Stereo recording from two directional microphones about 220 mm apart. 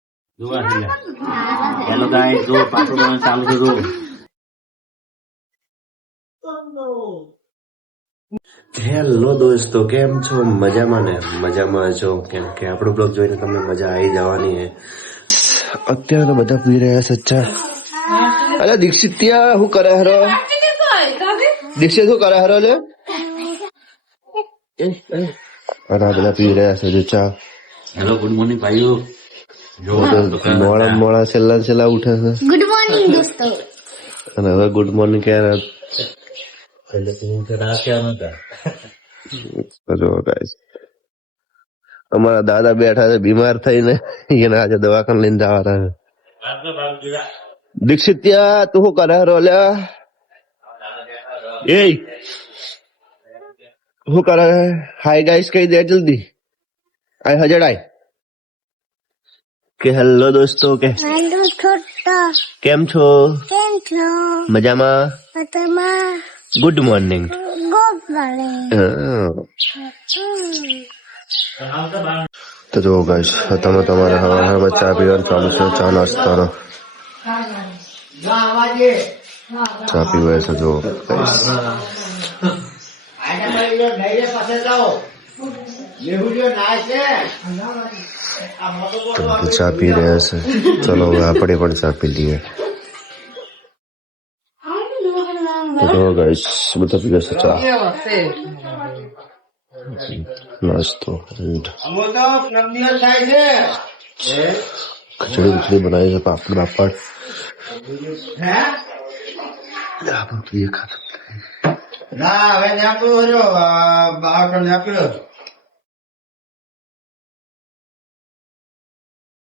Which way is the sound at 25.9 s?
40° left (ahead or behind).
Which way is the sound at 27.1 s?
40° left (ahead or behind).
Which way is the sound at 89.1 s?
15° left (ahead or behind).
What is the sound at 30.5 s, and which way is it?
Speech, 45° left (ahead or behind).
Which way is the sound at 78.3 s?
Centre (ahead or behind).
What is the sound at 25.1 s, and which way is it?
Speech, 25° left (ahead or behind).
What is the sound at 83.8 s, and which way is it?
A man's voice, centre (ahead or behind).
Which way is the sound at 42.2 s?
35° left (ahead or behind).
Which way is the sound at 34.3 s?
25° left (ahead or behind).